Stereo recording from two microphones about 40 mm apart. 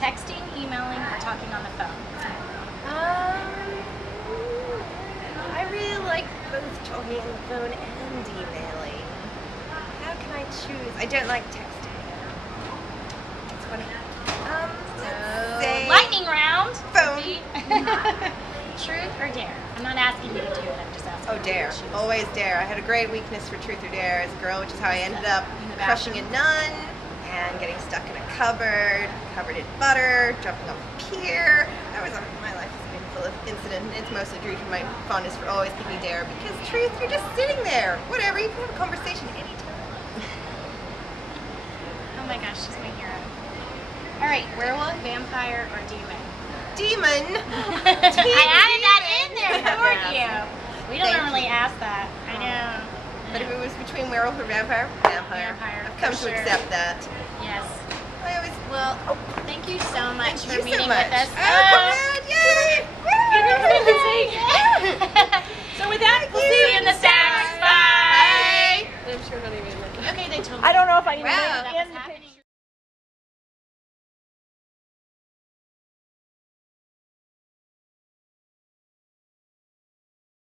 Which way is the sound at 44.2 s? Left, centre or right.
Centre.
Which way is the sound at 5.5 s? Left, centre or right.
Centre.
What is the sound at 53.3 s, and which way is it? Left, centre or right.
Chopping, centre.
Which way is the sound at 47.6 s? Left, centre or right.
Centre.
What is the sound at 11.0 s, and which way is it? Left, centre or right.
Speech, centre.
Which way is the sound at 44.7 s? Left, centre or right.
Centre.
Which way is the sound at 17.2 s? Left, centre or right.
Centre.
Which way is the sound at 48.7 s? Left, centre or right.
Centre.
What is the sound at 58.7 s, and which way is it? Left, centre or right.
A woman's voice, centre.